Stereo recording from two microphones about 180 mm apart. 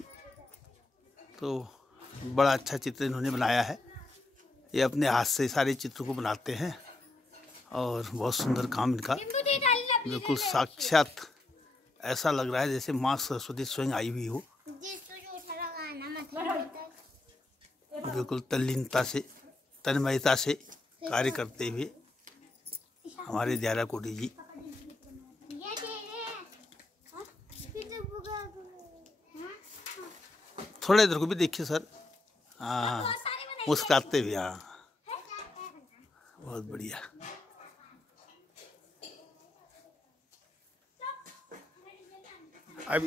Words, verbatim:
तो बड़ा अच्छा चित्र इन्होंने बनाया है। ये अपने हाथ से सारे चित्र को बनाते हैं और बहुत सुंदर काम इनका, बिल्कुल साक्षात ऐसा लग रहा है जैसे माँ सरस्वती स्वयं आई हुई हो। बिल्कुल तल्लीनता से, तन्मयता से कार्य करते हुए हमारे दियारा कोटी जी। थोड़ा इधर को भी देखिए सर, हाँ मुस्कुराते हुए, हाँ बहुत बढ़िया। अब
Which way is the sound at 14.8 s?
50° right (ahead or behind).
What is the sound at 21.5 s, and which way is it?
Speech, 5° left (ahead or behind).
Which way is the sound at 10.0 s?
Centre (ahead or behind).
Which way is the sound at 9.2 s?
35° left (ahead or behind).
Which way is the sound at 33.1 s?
30° left (ahead or behind).